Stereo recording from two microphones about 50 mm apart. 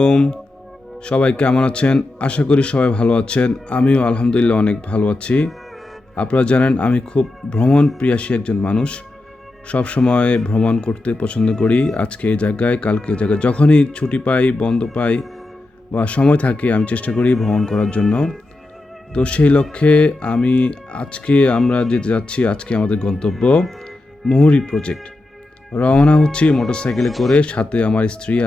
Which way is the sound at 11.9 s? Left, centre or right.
Left.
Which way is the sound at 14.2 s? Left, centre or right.
Left.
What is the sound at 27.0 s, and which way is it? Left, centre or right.
Speech, centre.